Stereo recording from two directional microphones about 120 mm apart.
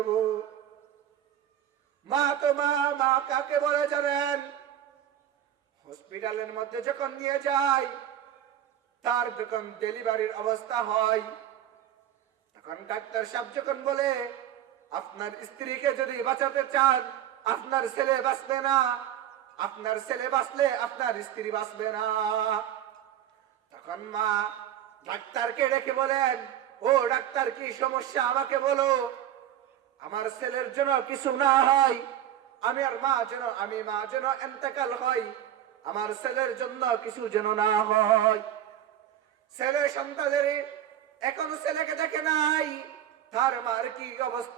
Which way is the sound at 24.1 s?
35° right (ahead or behind).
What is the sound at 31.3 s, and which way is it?
A woman's voice, 35° right (ahead or behind).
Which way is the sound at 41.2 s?
30° right (ahead or behind).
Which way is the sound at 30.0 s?
35° right (ahead or behind).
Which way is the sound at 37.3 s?
35° right (ahead or behind).